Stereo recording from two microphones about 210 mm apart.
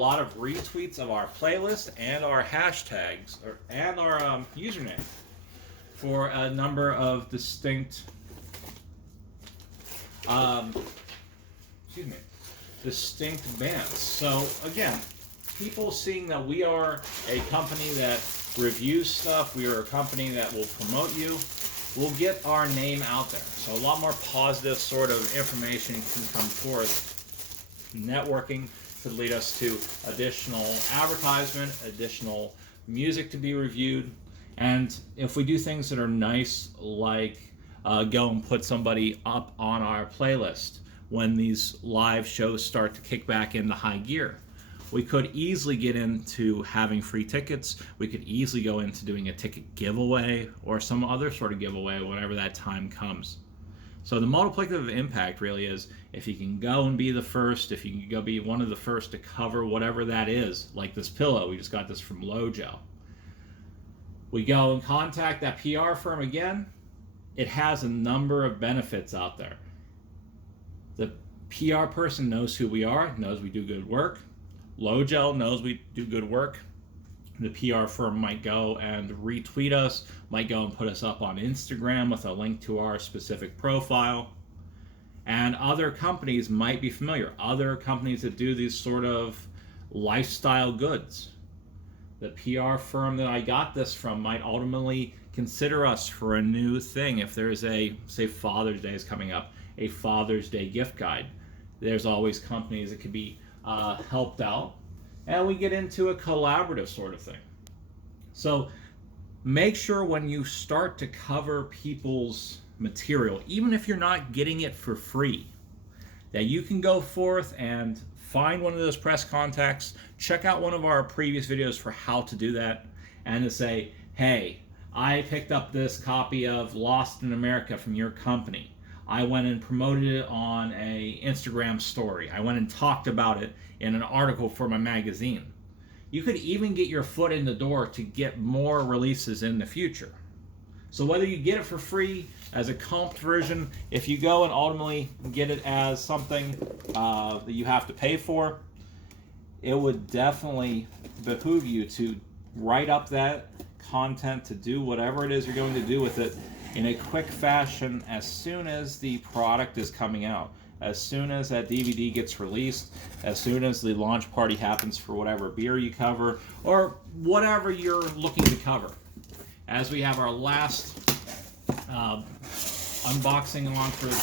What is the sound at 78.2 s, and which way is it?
Speech, 40° right (ahead or behind).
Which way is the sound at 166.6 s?
40° right (ahead or behind).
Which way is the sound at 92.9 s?
40° right (ahead or behind).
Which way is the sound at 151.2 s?
30° right (ahead or behind).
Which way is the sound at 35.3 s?
35° right (ahead or behind).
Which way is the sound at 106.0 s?
45° right (ahead or behind).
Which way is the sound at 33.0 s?
40° right (ahead or behind).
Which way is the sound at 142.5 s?
45° right (ahead or behind).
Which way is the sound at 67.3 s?
40° right (ahead or behind).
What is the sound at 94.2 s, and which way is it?
Speech, 40° right (ahead or behind).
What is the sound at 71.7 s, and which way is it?
Speech, 40° right (ahead or behind).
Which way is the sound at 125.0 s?
45° right (ahead or behind).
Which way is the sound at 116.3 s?
45° right (ahead or behind).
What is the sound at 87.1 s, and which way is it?
Speech, 40° right (ahead or behind).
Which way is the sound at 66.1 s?
60° right (ahead or behind).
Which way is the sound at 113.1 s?
50° right (ahead or behind).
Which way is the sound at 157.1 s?
25° right (ahead or behind).